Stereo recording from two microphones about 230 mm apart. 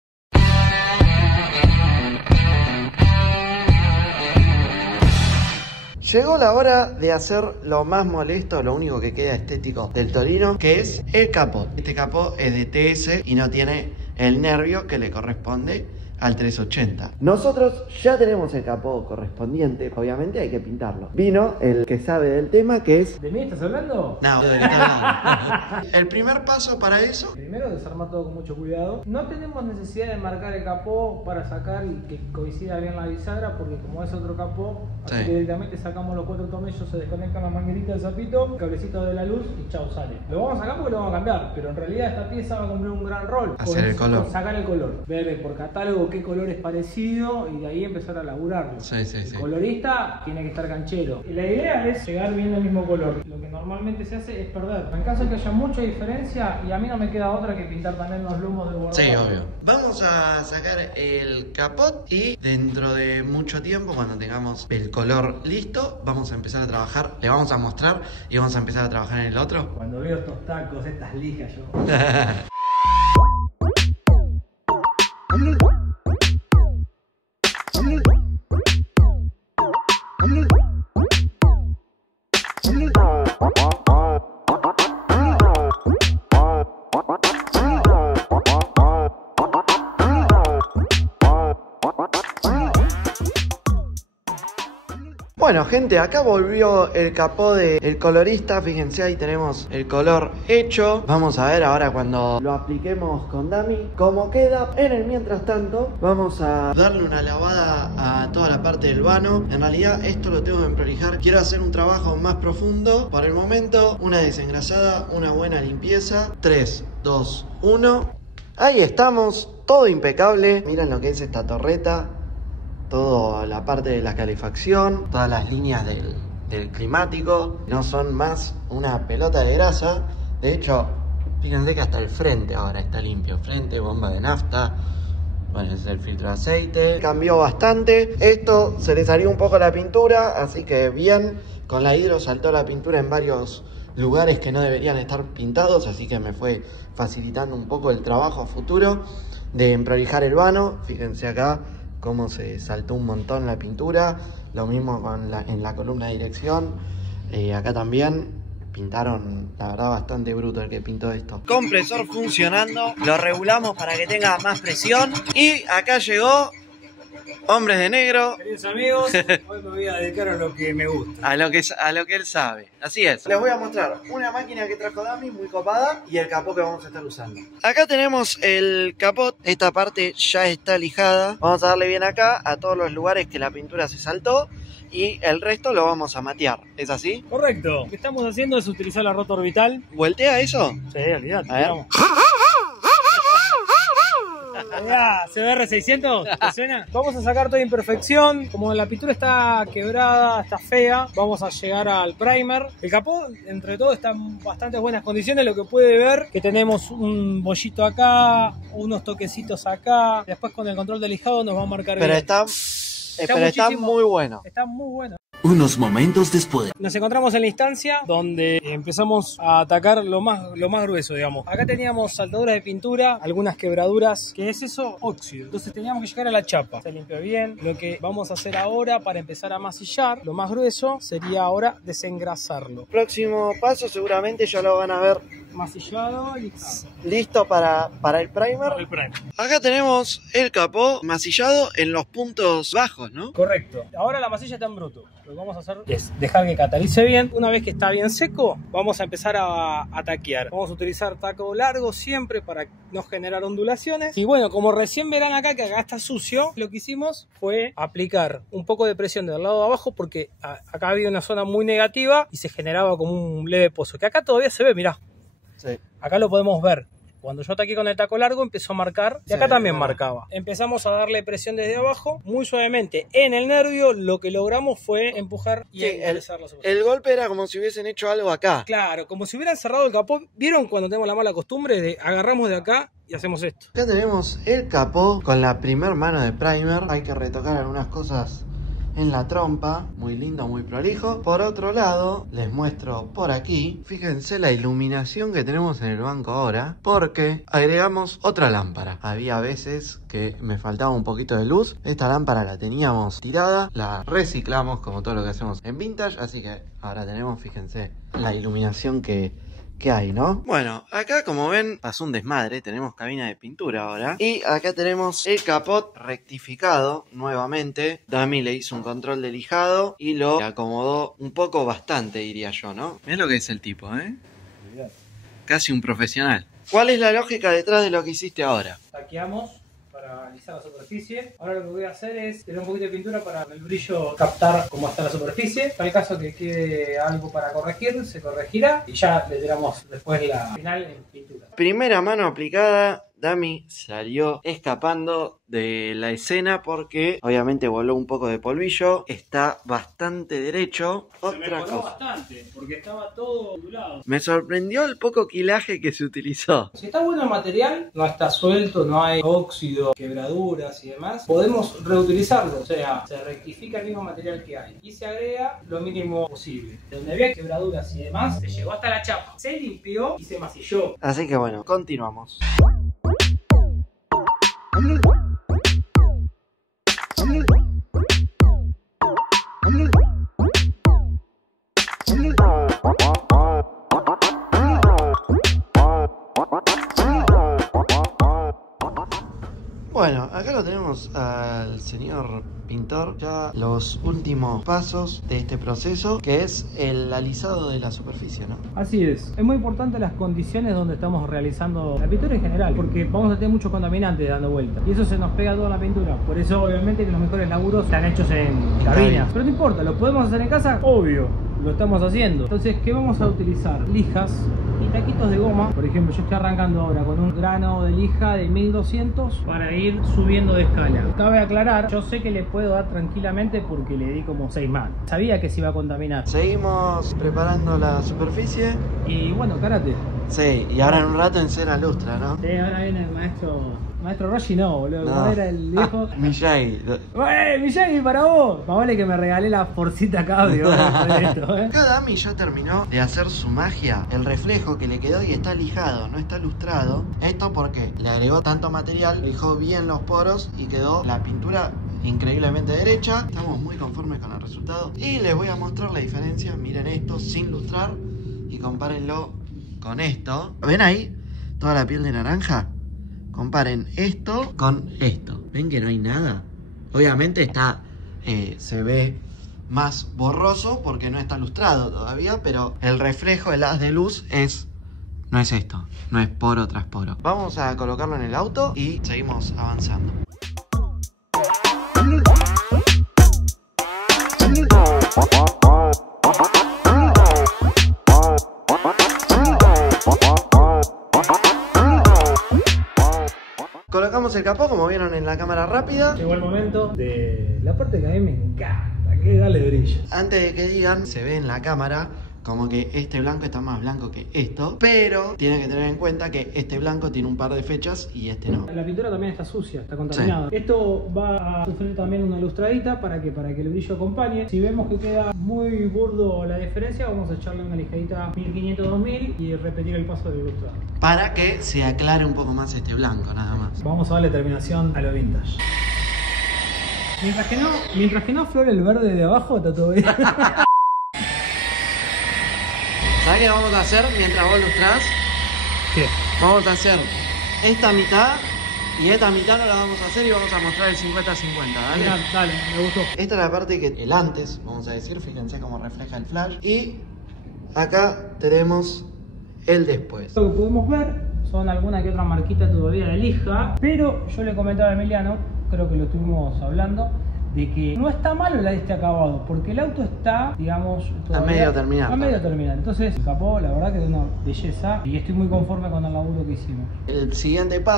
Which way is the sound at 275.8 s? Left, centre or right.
Centre.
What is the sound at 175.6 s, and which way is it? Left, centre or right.
Speech, centre.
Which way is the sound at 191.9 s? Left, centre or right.
Centre.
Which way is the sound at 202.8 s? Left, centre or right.
Left.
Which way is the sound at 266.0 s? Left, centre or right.
Centre.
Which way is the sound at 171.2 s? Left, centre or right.
Centre.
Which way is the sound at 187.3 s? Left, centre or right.
Left.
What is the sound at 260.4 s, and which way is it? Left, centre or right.
Speech, centre.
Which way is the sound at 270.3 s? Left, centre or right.
Left.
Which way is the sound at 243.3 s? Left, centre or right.
Left.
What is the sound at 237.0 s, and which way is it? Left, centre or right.
Speech, centre.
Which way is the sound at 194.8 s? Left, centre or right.
Left.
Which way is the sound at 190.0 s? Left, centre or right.
Centre.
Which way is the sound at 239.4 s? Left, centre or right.
Centre.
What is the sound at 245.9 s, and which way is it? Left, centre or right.
Speech, centre.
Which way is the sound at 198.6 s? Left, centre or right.
Left.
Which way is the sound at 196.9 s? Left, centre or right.
Centre.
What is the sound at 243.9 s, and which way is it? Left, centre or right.
Speech, centre.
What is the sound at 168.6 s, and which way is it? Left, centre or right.
Speech, right.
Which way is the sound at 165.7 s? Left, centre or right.
Centre.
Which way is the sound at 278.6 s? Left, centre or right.
Left.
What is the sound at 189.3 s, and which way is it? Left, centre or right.
Speech, left.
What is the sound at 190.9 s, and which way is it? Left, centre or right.
Speech, centre.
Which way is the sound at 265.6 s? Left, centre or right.
Centre.